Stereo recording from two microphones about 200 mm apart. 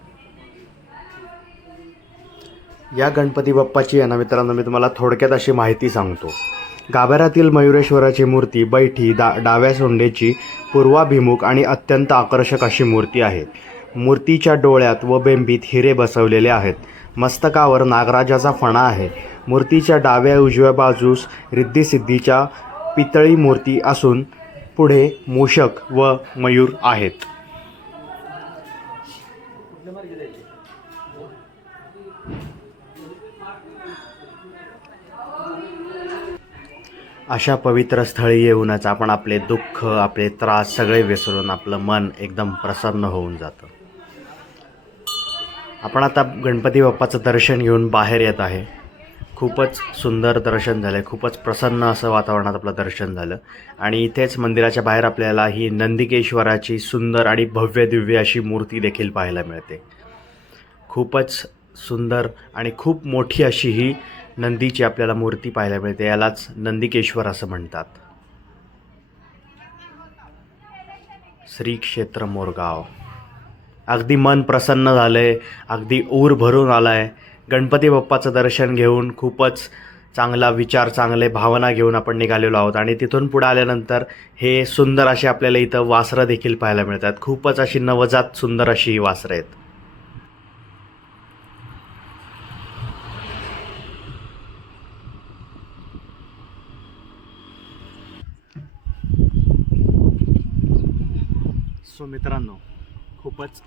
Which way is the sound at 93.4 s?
40° left (ahead or behind).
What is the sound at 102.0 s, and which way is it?
Speech, 5° right (ahead or behind).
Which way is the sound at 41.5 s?
5° left (ahead or behind).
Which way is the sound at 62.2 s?
5° left (ahead or behind).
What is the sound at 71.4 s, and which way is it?
Speech, 5° left (ahead or behind).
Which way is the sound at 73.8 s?
10° left (ahead or behind).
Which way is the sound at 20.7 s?
10° left (ahead or behind).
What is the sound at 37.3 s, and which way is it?
Speech, 10° left (ahead or behind).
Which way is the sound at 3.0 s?
5° left (ahead or behind).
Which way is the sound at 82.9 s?
5° left (ahead or behind).